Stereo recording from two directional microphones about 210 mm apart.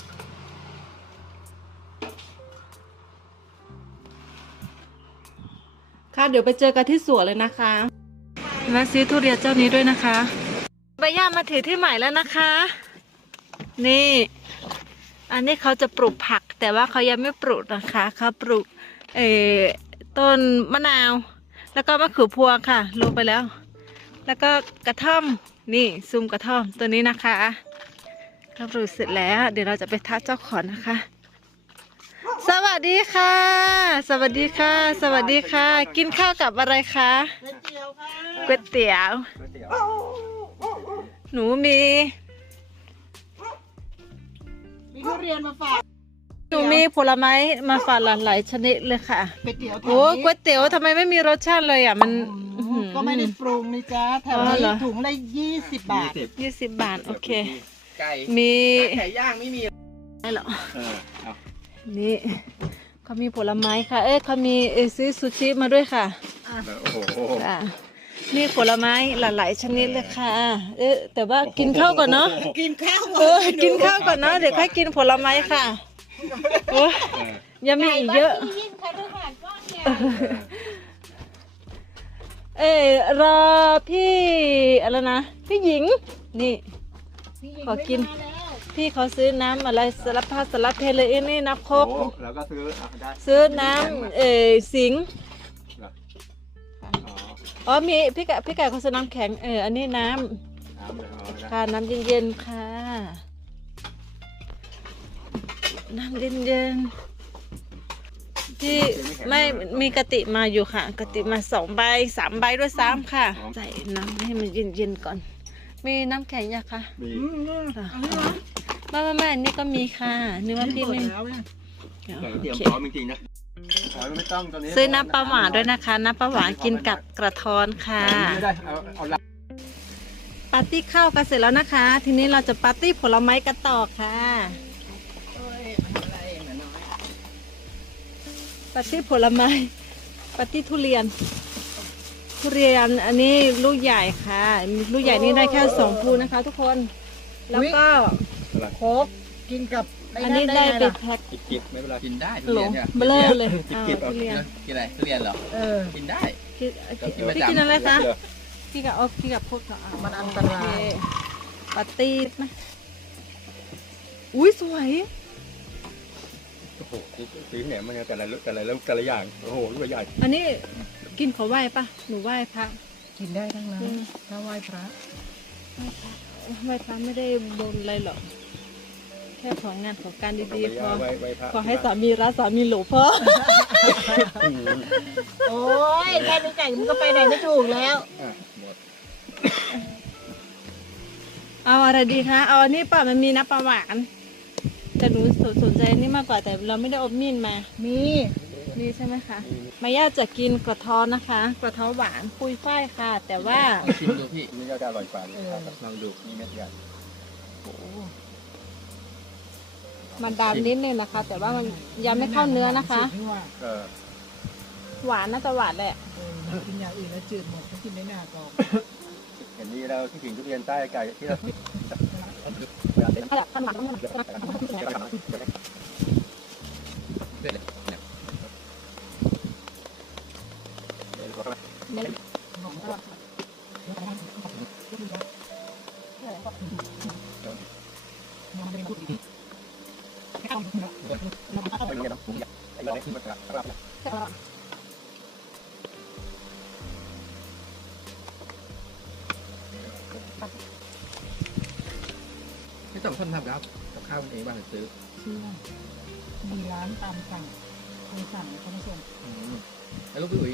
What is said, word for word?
ค่ะเดี๋ยวไปเจอกันที่สวนเลยนะคะมาซื้อทุเรียนเจ้านี้ด้วยนะคะใบหญ้ามาถือที่ใหม่แล้วนะคะนี่อันนี้เขาจะปลูกผักแต่ว่าเขายังไม่ปลูกนะคะเขาปลูกเอ่อต้นมะนาวแล้วก็มะเขือพวงค่ะลงไปแล้วแล้วก็กระท่อมนี่ซุ่มกระท่อมตัวนี้นะคะเขาปลูกเสร็จแล้วเดี๋ยวเราจะไปทักเจ้าของนะคะสวัสดีค่ะสวัสดีค่ะสวัสดีค่ะกินข้าวกับอะไรคะก๋วยเตี๋ยวหนูมีมีทุเรียนมาฝากหนูมีผลไม้มาฝากหลายชนิดเลยค่ะก๋วยเตี๋ยวโอ้ก๋วยเตี๋ยวทำไมไม่มีรสชาติเลยอ่ะมันก็ไม่ได้ปรุงนี่จ้าแถวนี้ถุงละยี่สิบบาทยี่สิบบาทโอเคมีไก่ย่างไม่มีได้หรอนี่เขามีผลไม้ค่ะเอ้ยเขามีซื้อซูชิมาด้วยค่ะอ่านี่ผลไม้หลายๆชนิดเลยค่ะเออแต่ว่ากินข้าวก่อนเนาะกินข้าวเออกินข้าวก่อนเนาะเดี๋ยวค่อยกินผลไม้ค่ะโอ้ยังมีอีกเยอะเออรอพี่อะไรนะพี่หญิงนี่ขอกินพี่เขาซื้อน้ำอะไรสารพัดสารเพเลยเอ็นี่น้ำโคกแล้วก็ซื้อซื้อน้ำเออสิงอ๋อมีพี่ไก่พี่ไก่เขาซื้อน้ำแข็งเอออันนี้น้ำค่ะน้ำเย็นๆค่ะน้ำเย็นๆที่ไม่มีกะติมาอยู่ค่ะกะติมาสองใบสามใบด้วยซ้ำค่ะใส่น้ำให้มันเย็นๆก่อนมีน้ำแข็งยังคะมีแม่แม่แม่นี่ก็มีค่ะนึกว่าพี่ไม่เตรียมพร้อมจริงๆนะไม่ต้องตอนนี้ซื้อน้ำปลาหวานด้วยนะคะน้ำปลาหวานกินกับกระท้อนค่ะปาร์ตี้ข้าวกันเสร็จแล้วนะคะทีนี้เราจะปาร์ตี้ผลไม้กันต่อค่ะปาร์ตี้ผลไม้ปาร์ตี้ทุเรียนทุเรียนอันนี้ลูกใหญ่ค่ะลูกใหญ่นี่ได้แค่สองภูนะคะทุกคนแล้วก็โค้กกินกับอันนี้ได้เป็นแพ็คกิบไม่เป็นไรกินได้ทุเรียนเนี่ยเบลอเลยกิบทุเรียนกินอะไรทุเรียนเหรอเออกินได้พี่กินอะไรคะพี่กับอ๊อฟพี่กับพวกเขามันอันตรายปาร์ตี้ไหมอุ้ยสวยโอ้โหสีแหนมมันแต่ละแต่ละแต่ละอย่างโอ้โหตัวใหญ่อันนี้กินขอไหว้ปะหนูไหว้พระกินได้ทั้งนั้นถ้าไหว้พระไหว้พระไม่ได้บนอะไรหรอกแค่ของงานของการดีๆพอขอให้สามีรักสามีหลงพ่อโอ้ยแค่นี้ไก่มันก็ไปไหนไม่ถูกแล้วเอาอะไรดีคะเอาอันนี้ป่ะมันมีน้ำปลาหวานแต่หนูสนใจนี่มากกว่าแต่เราไม่ได้อบมีดมามีนี่ใช่ไหมคะมาย่าจะกินกระท้อนนะคะกระท้อนหวานปุยฝ้ายค่ะแต่ว่าชิมดูพี่นี่ก็จะอร่อยกว่าลองดูนี่เม็ดใหญ่มันดำนิดนึงนะคะแต่ว่ามันยังไม่เข้าเนื้อนะคะหวานน่าจะหวานแหละกินอย่างอื่นแล้วจืดหมดก็กินได้หน้ากองเห็นนี่เราที่กินทุเรียนใต้ไก่ที่เราข้างหลังไม่ต้องคนทำครับกับข้าวเองบ้างซื้อซื้อมีร้านตามสั่งมีสั่งเขาไม่ส่งแล้วลูกพี่อุ๋ย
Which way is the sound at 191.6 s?
40° left (ahead or behind).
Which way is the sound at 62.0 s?
10° left (ahead or behind).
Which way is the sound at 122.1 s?
25° right (ahead or behind).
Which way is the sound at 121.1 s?
40° right (ahead or behind).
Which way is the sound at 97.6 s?
Centre (ahead or behind).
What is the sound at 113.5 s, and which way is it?
Speech, 15° right (ahead or behind).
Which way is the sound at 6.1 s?
35° right (ahead or behind).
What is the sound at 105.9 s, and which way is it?
Speech, centre (ahead or behind).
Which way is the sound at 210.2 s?
25° left (ahead or behind).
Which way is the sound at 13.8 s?
10° right (ahead or behind).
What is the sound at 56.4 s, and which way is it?
A woman's voice, 5° right (ahead or behind).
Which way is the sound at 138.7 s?
45° left (ahead or behind).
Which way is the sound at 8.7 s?
5° right (ahead or behind).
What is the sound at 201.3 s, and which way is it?
Speech, 45° left (ahead or behind).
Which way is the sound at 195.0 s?
40° left (ahead or behind).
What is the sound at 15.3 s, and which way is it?
Speech, 10° left (ahead or behind).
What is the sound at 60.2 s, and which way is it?
Speech, centre (ahead or behind).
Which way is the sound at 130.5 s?
35° left (ahead or behind).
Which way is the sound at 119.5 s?
25° right (ahead or behind).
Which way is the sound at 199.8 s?
30° left (ahead or behind).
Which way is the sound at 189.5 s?
30° left (ahead or behind).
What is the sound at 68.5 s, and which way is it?
A woman's voice, centre (ahead or behind).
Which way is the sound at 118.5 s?
20° right (ahead or behind).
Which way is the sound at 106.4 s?
15° right (ahead or behind).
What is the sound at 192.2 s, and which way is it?
Speech, 40° left (ahead or behind).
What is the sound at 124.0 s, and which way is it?
Speech, 5° right (ahead or behind).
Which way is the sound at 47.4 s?
10° right (ahead or behind).